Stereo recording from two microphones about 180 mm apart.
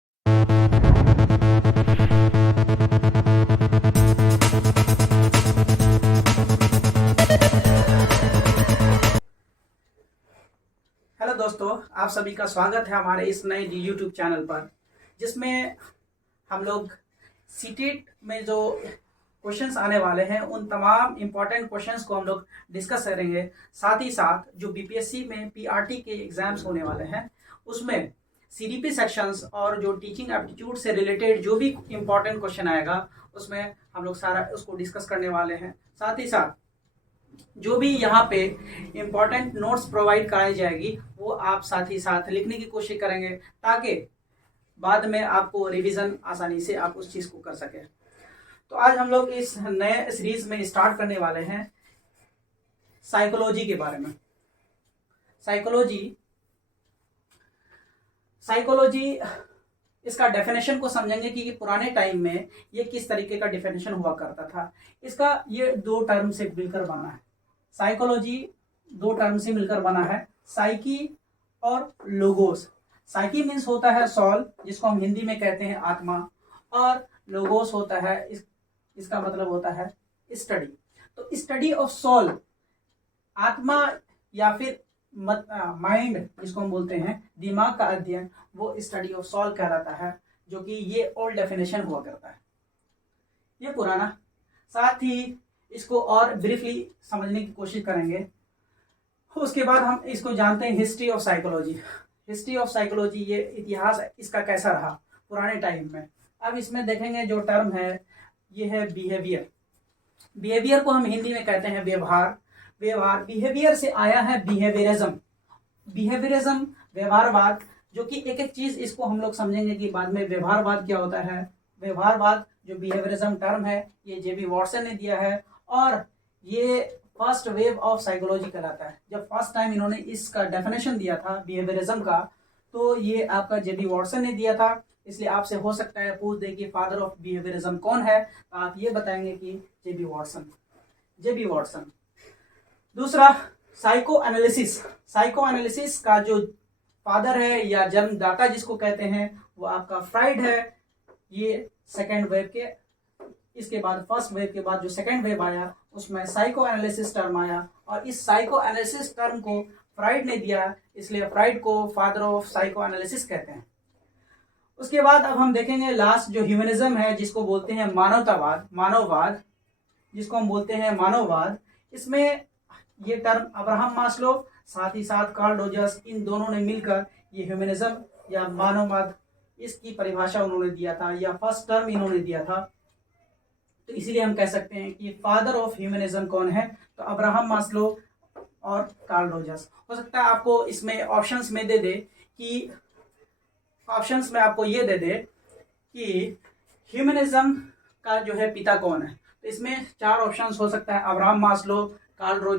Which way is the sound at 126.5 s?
20° right (ahead or behind).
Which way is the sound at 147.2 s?
20° right (ahead or behind).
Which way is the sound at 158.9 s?
20° right (ahead or behind).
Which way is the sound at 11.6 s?
20° right (ahead or behind).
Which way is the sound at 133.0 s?
20° right (ahead or behind).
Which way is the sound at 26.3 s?
Centre (ahead or behind).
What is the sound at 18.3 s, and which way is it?
Speech, 20° right (ahead or behind).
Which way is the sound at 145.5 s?
20° right (ahead or behind).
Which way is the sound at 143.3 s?
20° right (ahead or behind).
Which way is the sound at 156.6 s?
20° right (ahead or behind).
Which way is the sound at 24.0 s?
Centre (ahead or behind).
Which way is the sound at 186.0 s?
20° right (ahead or behind).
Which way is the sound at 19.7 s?
20° right (ahead or behind).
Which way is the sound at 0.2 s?
Centre (ahead or behind).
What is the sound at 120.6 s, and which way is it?
Speech, centre (ahead or behind).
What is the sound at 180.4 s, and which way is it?
A man's voice, 20° right (ahead or behind).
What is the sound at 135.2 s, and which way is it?
Speech, 20° right (ahead or behind).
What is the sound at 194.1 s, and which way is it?
A man's voice, 20° right (ahead or behind).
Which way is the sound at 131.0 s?
20° right (ahead or behind).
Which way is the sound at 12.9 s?
Centre (ahead or behind).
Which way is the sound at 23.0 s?
20° right (ahead or behind).